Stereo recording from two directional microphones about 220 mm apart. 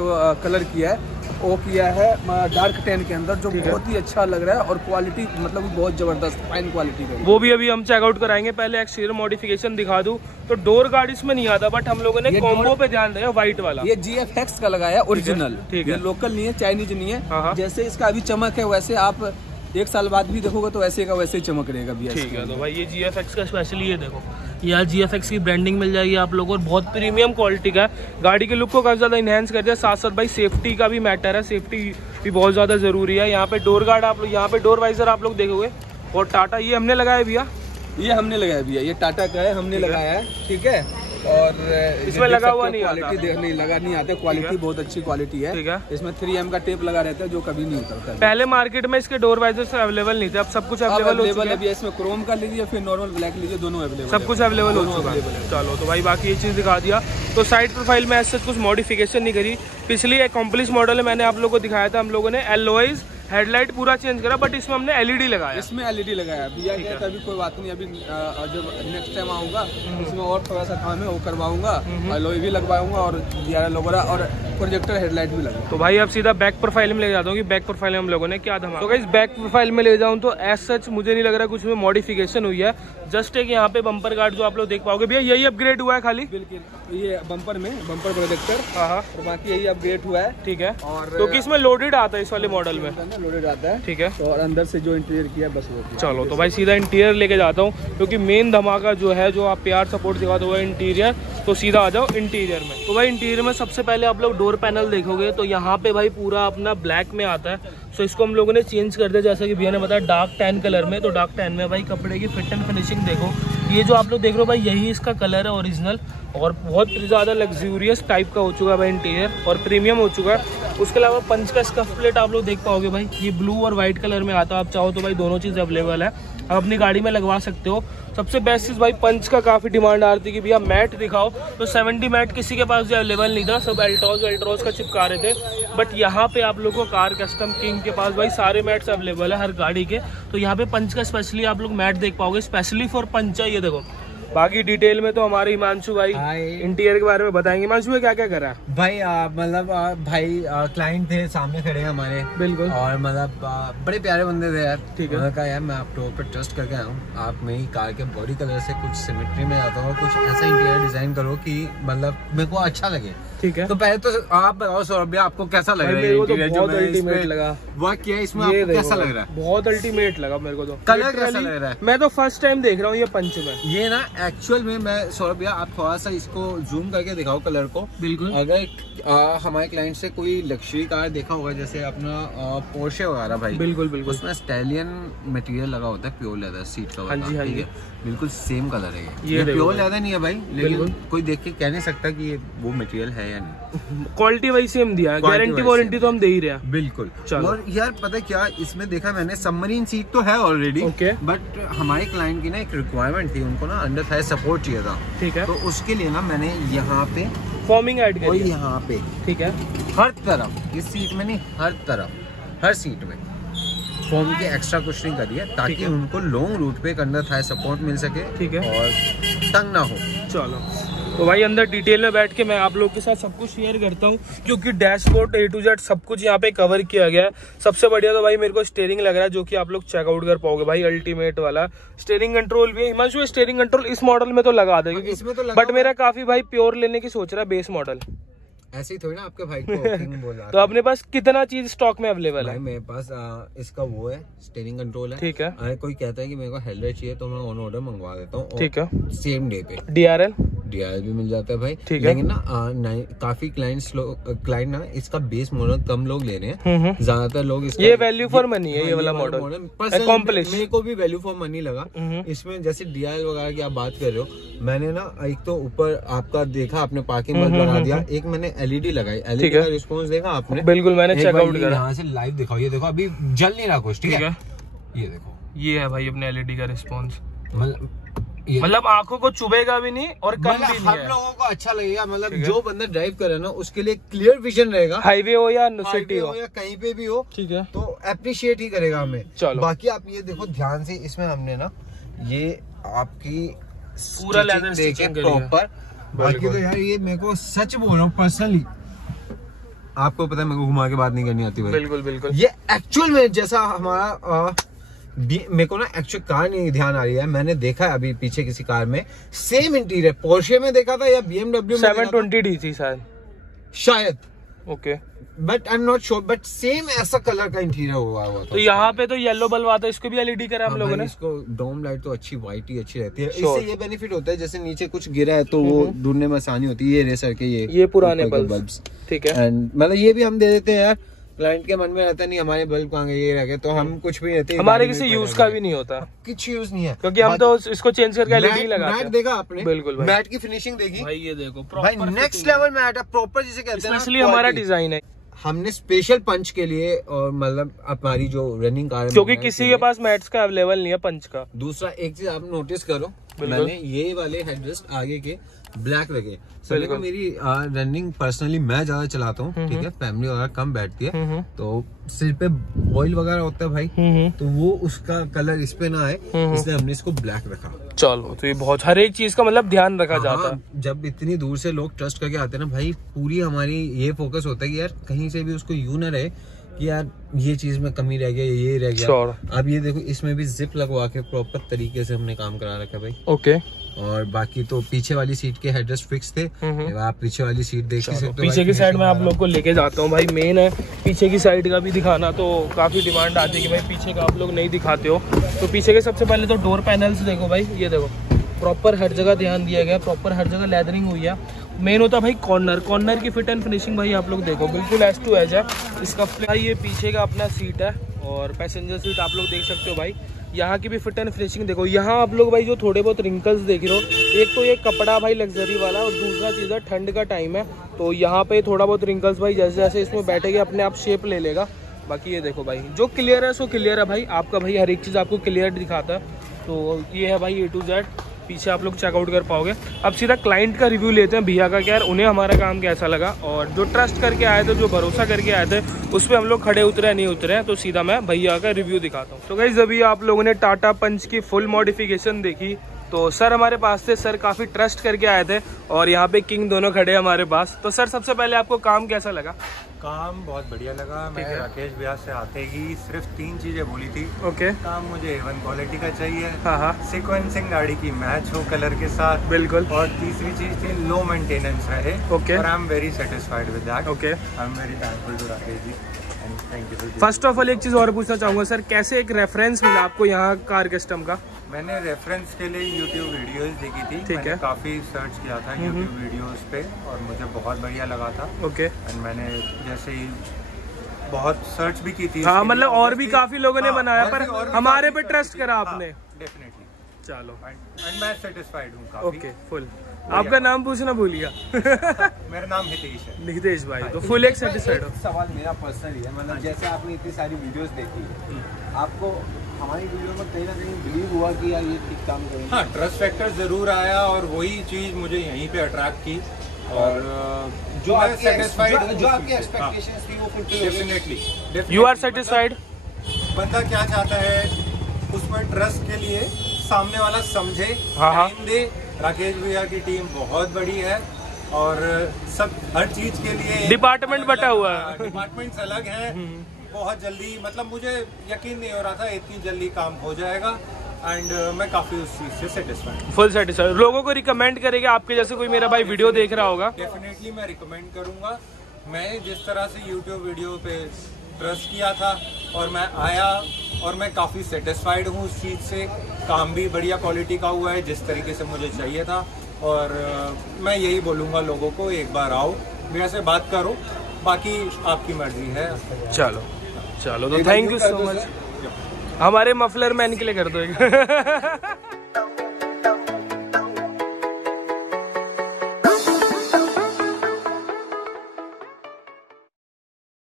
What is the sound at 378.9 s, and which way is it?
Speech, 15° left (ahead or behind).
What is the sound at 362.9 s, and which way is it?
Speech, 5° right (ahead or behind).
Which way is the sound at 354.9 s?
30° right (ahead or behind).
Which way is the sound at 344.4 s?
15° left (ahead or behind).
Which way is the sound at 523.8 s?
5° left (ahead or behind).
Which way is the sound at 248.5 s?
15° left (ahead or behind).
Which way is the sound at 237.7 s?
10° left (ahead or behind).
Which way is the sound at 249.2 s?
Centre (ahead or behind).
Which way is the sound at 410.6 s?
10° left (ahead or behind).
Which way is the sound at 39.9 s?
45° left (ahead or behind).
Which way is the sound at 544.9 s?
Centre (ahead or behind).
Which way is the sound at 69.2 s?
Centre (ahead or behind).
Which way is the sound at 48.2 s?
10° left (ahead or behind).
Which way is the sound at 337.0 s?
15° left (ahead or behind).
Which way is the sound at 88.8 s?
15° left (ahead or behind).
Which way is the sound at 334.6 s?
10° left (ahead or behind).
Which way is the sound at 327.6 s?
10° left (ahead or behind).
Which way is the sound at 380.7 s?
25° right (ahead or behind).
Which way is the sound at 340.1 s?
45° left (ahead or behind).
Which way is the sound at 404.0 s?
10° left (ahead or behind).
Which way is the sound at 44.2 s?
15° left (ahead or behind).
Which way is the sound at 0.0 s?
Centre (ahead or behind).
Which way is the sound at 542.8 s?
Centre (ahead or behind).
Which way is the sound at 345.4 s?
Centre (ahead or behind).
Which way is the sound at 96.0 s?
5° left (ahead or behind).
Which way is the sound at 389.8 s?
15° left (ahead or behind).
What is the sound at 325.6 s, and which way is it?
Speech, 15° left (ahead or behind).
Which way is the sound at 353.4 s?
15° left (ahead or behind).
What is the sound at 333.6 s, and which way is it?
Speech, 30° left (ahead or behind).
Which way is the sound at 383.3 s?
25° left (ahead or behind).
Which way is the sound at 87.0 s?
30° left (ahead or behind).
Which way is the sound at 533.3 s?
5° left (ahead or behind).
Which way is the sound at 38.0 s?
Centre (ahead or behind).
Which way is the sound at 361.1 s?
15° left (ahead or behind).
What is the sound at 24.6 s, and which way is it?
Speech, centre (ahead or behind).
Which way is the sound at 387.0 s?
Centre (ahead or behind).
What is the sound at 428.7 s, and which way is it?
Speech, 10° left (ahead or behind).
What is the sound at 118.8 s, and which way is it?
Speech, 5° left (ahead or behind).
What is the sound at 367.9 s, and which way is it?
Speech, 15° left (ahead or behind).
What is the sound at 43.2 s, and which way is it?
Speech, 45° left (ahead or behind).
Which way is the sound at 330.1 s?
35° left (ahead or behind).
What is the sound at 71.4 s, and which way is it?
A man's voice, centre (ahead or behind).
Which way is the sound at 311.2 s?
15° left (ahead or behind).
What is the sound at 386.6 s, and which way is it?
A man's voice, 15° left (ahead or behind).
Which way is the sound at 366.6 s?
10° right (ahead or behind).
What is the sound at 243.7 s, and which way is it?
Speech, centre (ahead or behind).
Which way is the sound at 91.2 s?
15° left (ahead or behind).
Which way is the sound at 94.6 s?
30° right (ahead or behind).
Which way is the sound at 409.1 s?
Centre (ahead or behind).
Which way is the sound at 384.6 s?
Centre (ahead or behind).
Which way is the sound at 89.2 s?
30° left (ahead or behind).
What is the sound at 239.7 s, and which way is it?
Speech, 15° left (ahead or behind).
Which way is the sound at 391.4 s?
15° left (ahead or behind).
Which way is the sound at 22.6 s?
5° left (ahead or behind).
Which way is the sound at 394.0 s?
25° left (ahead or behind).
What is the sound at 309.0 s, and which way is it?
Speech, centre (ahead or behind).